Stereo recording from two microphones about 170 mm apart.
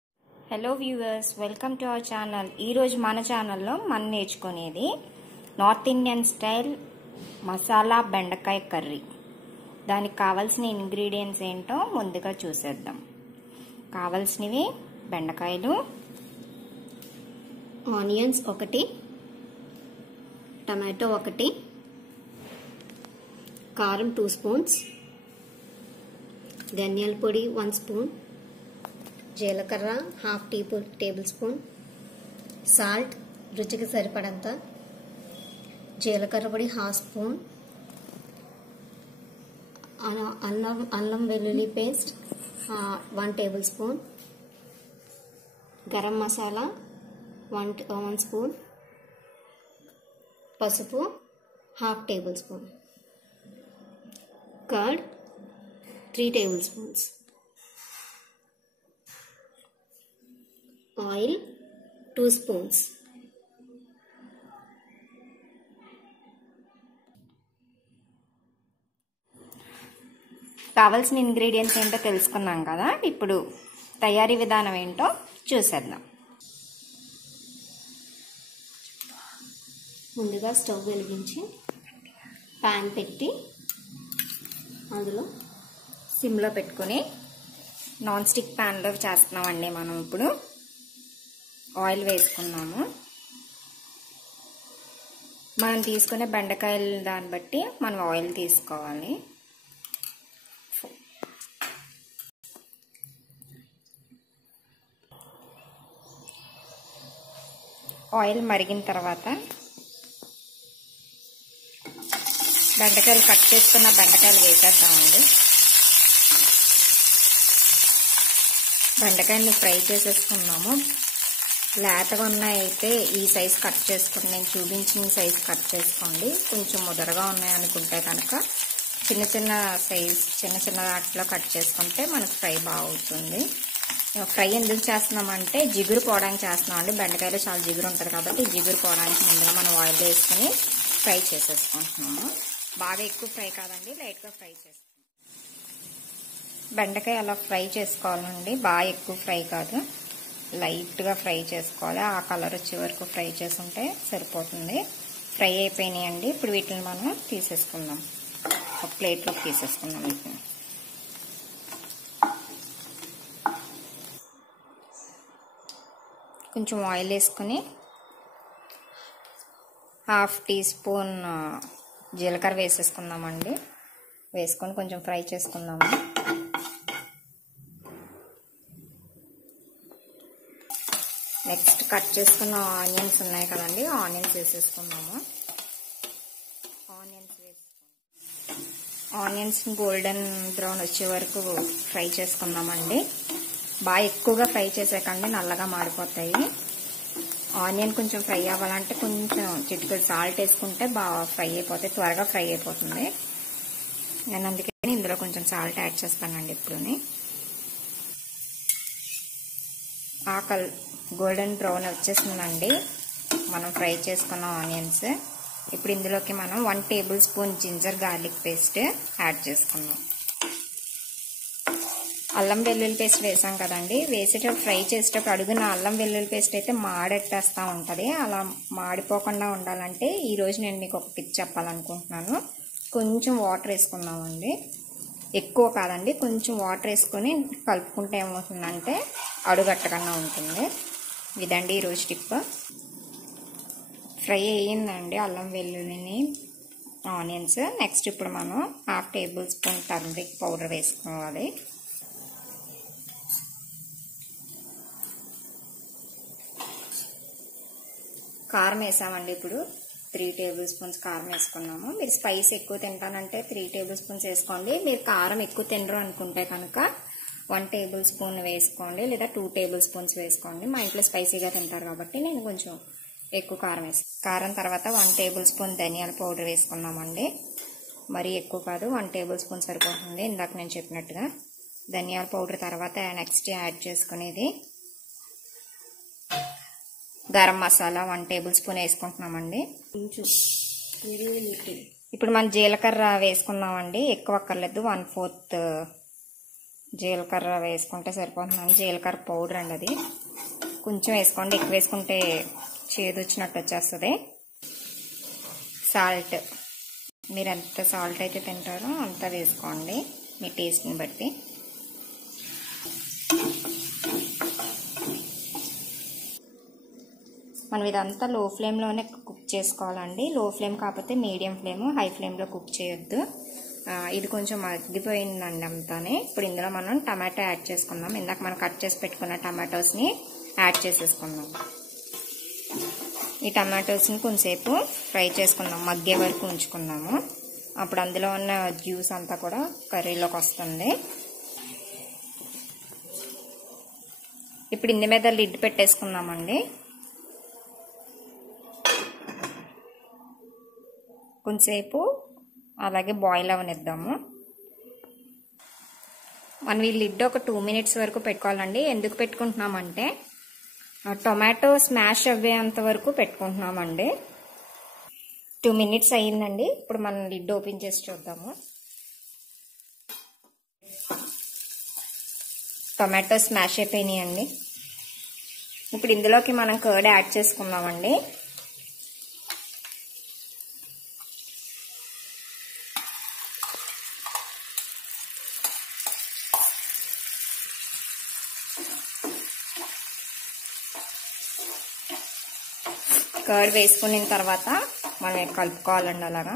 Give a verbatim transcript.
Hello viewers, welcome to our channel. ఈరోజు మన ఛానల్లో మనం నేర్చుకునేది నార్త్ ఇండియన్ స్టైల్ మసాలా బెండకాయ కర్రీ. దానికి కావాల్సిన ఇంగ్రీడియంట్స్ ఏంటో ముందుగా చూసేద్దాం. కావాల్సినవి బెండకాయలు, ఆనియన్స్ ఒకటి, టమాటో ఒకటి, కారం టూ స్పూన్స్, ధనియాల పొడి వన్ స్పూన్, జీలకర్ర half tea table spoon, salt రుచికి సరిపడంత, జీలకర్ర పొడి హాఫ్ స్పూన్, అల్లం అల్లం వెల్లుల్లి paste one table spoon, garam masala one one spoon, పసుపు half table spoon, curd three table spoons, oil two spoons. కావాల్సిన ఇంగ్రీడియంట్స్ ఏంటో తెలుసుకున్నాం కదా, ఇప్పుడు తయారీ విధానం ఏంటో చూసేద్దాం. ముందుగా స్టవ్ వెలిగించి పాన్ పెట్టి అందులో సిమ్లో పెట్టుకొని, నాన్ స్టిక్ ప్యాన్లో చేస్తున్నామండి మనం. ఇప్పుడు ఆయిల్ వేసుకున్నాము. మనం తీసుకునే బెండకాయల దాన్ని బట్టి మనం ఆయిల్ తీసుకోవాలి. ఆయిల్ మరిగిన తర్వాత బెండకాయలు కట్ చేసుకున్న బెండకాయలు వేసేద్దామండి. బెండకాయలు ఫ్రై చేసేసుకున్నాము. లేతగా ఉన్నాయైతే ఈ సైజ్ కట్ చేసుకుని నేను చూపించిన సైజ్ కట్ చేసుకోండి. కొంచెం ముదరగా ఉన్నాయనుకుంటే కనుక చిన్న చిన్న సైజ్ చిన్న చిన్న వాటిలో కట్ చేసుకుంటే మనకు ఫ్రై బాగుంటుంది. ఫ్రై ఎందుకు చేస్తున్నామంటే జిగురు పోవడానికి చేస్తున్నామండి. బెండకాయలో చాలా జిగురు ఉంటుంది కాబట్టి జిగురు పోవడానికి ముందుగా మనం ఆయిల్ వేసుకుని ఫ్రై చేసేసుకుంటున్నాము. బాగా ఎక్కువ ఫ్రై కాదండి, లైట్గా ఫ్రై చేసుకుంటాం. బెండకాయ అలా ఫ్రై చేసుకోవాలండి, బాగా ఎక్కువ ఫ్రై కాదు, లైట్గా ఫ్రై చేసుకోవాలి. ఆ కలర్ వచ్చే వరకు ఫ్రై చేసుకుంటే సరిపోతుంది. ఫ్రై అయిపోయినాయండి. ఇప్పుడు వీటిని మనం తీసేసుకుందాం, ఒక ప్లేట్లోకి తీసేసుకుందాం. వీటిని కొంచెం ఆయిల్ వేసుకొని హాఫ్ టీ స్పూన్ జీలకర్ర వేసేసుకుందామండి. వేసుకొని కొంచెం ఫ్రై చేసుకుందాము. నెక్స్ట్ కట్ చేసుకున్న ఆనియన్స్ ఉన్నాయి కదండి, ఆనియన్స్ వేసేసుకుందాము. ఆనియన్స్ వేసుకుని ఆనియన్స్ గోల్డెన్ బ్రౌన్ వచ్చే వరకు ఫ్రై చేసుకుందామండి. బాగా ఎక్కువగా ఫ్రై చేసాకండి నల్లగా మారిపోతాయి. ఆనియన్ కొంచెం ఫ్రై అవ్వాలంటే కొంచెం చిటికెడు సాల్ట్ వేసుకుంటే బాగా ఫ్రై అయిపోతాయి, త్వరగా ఫ్రై అయిపోతుంది. నేను అందుకని ఇందులో కొంచెం సాల్ట్ యాడ్ చేస్తానండి. ఇప్పుడుని ఆకల్ గోల్డెన్ బ్రౌన్ వచ్చేస్తుందండి మనం ఫ్రై చేసుకున్న ఆనియన్స్. ఇప్పుడు ఇందులోకి మనం one table spoon ginger garlic paste add చేసుకున్నాం. అల్లం వెల్లుల్లి పేస్ట్ వేసాం కదండి, వేసేటప్పుడు ఫ్రై చేసేటప్పుడు అడుగున అల్లం వెల్లుల్లి పేస్ట్ అయితే మాడెట్టేస్తూ ఉంటుంది. అలా మాడిపోకుండా ఉండాలంటే ఈరోజు నేను మీకు ఒక టిప్ చెప్పాలనుకుంటున్నాను. కొంచెం వాటర్ వేసుకుందామండి, ఎక్కువ కాదండి, కొంచెం వాటర్ వేసుకొని కలుపుకుంటే ఏమవుతుందంటే అడుగట్టకుండా ఉంటుంది. ఇదండి ఈరోజు టిప్. ఫ్రై అయ్యిందండి అల్లం వెల్లుల్లిని ఆనియన్స్. నెక్స్ట్ ఇప్పుడు మనం half table spoon turmeric powder వేసుకోవాలి. కారం వేసామండి, ఇప్పుడు త్రీ టేబుల్ స్పూన్స్ కారం వేసుకున్నాము. మీరు స్పైస్ ఎక్కువ తింటానంటే త్రీ టేబుల్ స్పూన్స్ వేసుకోండి. మీరు కారం ఎక్కువ తినరు అనుకుంటే కనుక వన్ టేబుల్ స్పూన్ వేసుకోండి, లేదా టూ టేబుల్ స్పూన్స్ వేసుకోండి. మా ఇంట్లో స్పైసీగా తింటారు కాబట్టి నేను కొంచెం ఎక్కువ కారం వేస్తాను. కారం తర్వాత వన్ టేబుల్ స్పూన్ ధనియాల పౌడర్ వేసుకున్నామండి. మరీ ఎక్కువ కాదు, వన్ టేబుల్ స్పూన్ సరిపోతుంది ఇందాక నేను చెప్పినట్టుగా. ధనియాల పౌడర్ తర్వాత నెక్స్ట్ యాడ్ చేసుకునేది garam masala one table spoon వేసుకుంటున్నామండి. కొంచెం ఇప్పుడు మనం జీలకర్ర వేసుకుందామండి, ఎక్కువ అక్కర్లేదు, వన్ ఫోర్త్ జీలకర్ర వేసుకుంటే సరిపోతున్నాను. జీలకర్ర పౌడర్ అండి, అది కొంచెం వేసుకోండి, ఎక్కువ వేసుకుంటే చేదు వచ్చినట్టు వచ్చేస్తుంది. సాల్ట్ మీరు ఎంత సాల్ట్ అయితే తింటారో అంత వేసుకోండి మీ టేస్ట్ని బట్టి. మనం ఇదంతా లో ఫ్లేమ్లోనే కుక్ చేసుకోవాలండి. లో ఫ్లేమ్ కాకపోతే మీడియం ఫ్లేమ్, హై ఫ్లేమ్లో కుక్ చేయొద్దు. ఇది కొంచెం మగ్గిపోయిందండి అంతానే. ఇప్పుడు ఇందులో మనం టమాటో యాడ్ చేసుకుందాం. ఇందాక మనం కట్ చేసి పెట్టుకున్న టమాటోస్ని యాడ్ చేసేసుకుందాం. ఈ టమాటోస్ని కొంచెంసేపు ఫ్రై చేసుకుందాం, మగ్గే వరకు ఉంచుకుందాము. అప్పుడు అందులో ఉన్న జ్యూస్ అంతా కూడా కర్రీలోకి వస్తుంది. ఇప్పుడు ఇందు మీద లిడ్ పెట్టేసుకుందామండి. కొంచెంసేపు అలాగే బాయిల్ అవనిద్దాము. మనం ఈ లిడ్ ఒక టూ మినిట్స్ వరకు పెట్టుకోవాలండి. ఎందుకు పెట్టుకుంటున్నామంటే టొమాటో స్మాష్ అవ్వేంత వరకు పెట్టుకుంటున్నామండి. టూ మినిట్స్ అయ్యిందండి. ఇప్పుడు మనం లిడ్ ఓపెన్ చేసి చూద్దాము. టొమాటో స్మాష్ అయిపోయినాయండి. ఇప్పుడు ఇందులోకి మనం కర్డ్ యాడ్ చేసుకుందామండి. కర్డ్ వేసుకున్న తర్వాత మనం కలుపుకోవాలండి అలాగా.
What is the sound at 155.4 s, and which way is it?
A woman's voice, 5° left (ahead or behind).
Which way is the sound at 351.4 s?
Centre (ahead or behind).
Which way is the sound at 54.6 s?
35° right (ahead or behind).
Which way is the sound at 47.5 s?
40° right (ahead or behind).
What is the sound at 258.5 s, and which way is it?
A woman's voice, 15° left (ahead or behind).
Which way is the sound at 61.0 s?
35° right (ahead or behind).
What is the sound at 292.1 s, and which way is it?
A woman's voice, 5° left (ahead or behind).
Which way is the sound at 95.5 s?
15° left (ahead or behind).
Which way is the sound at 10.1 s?
10° left (ahead or behind).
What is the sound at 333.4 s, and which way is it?
A woman's voice, centre (ahead or behind).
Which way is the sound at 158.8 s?
5° left (ahead or behind).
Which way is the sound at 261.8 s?
15° left (ahead or behind).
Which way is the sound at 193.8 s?
5° left (ahead or behind).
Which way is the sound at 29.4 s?
25° right (ahead or behind).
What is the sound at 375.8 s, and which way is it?
Speech, 15° left (ahead or behind).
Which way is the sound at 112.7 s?
10° left (ahead or behind).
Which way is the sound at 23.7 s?
40° right (ahead or behind).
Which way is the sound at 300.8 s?
5° left (ahead or behind).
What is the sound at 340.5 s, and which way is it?
A woman's voice, 15° left (ahead or behind).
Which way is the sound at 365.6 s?
5° right (ahead or behind).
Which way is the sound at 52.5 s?
20° right (ahead or behind).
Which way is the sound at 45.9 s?
35° right (ahead or behind).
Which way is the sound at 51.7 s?
40° right (ahead or behind).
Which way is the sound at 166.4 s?
Centre (ahead or behind).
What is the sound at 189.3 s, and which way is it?
A woman's voice, centre (ahead or behind).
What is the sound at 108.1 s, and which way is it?
Speech, 5° left (ahead or behind).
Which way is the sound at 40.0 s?
35° right (ahead or behind).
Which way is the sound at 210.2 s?
5° left (ahead or behind).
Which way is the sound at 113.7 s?
10° left (ahead or behind).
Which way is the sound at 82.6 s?
40° left (ahead or behind).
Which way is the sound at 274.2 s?
Centre (ahead or behind).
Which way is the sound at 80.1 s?
40° left (ahead or behind).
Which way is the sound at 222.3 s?
Centre (ahead or behind).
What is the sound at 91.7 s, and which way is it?
A woman's voice, 10° left (ahead or behind).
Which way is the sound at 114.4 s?
Centre (ahead or behind).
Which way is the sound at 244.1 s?
Centre (ahead or behind).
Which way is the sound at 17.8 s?
40° right (ahead or behind).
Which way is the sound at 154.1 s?
15° left (ahead or behind).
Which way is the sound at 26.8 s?
40° right (ahead or behind).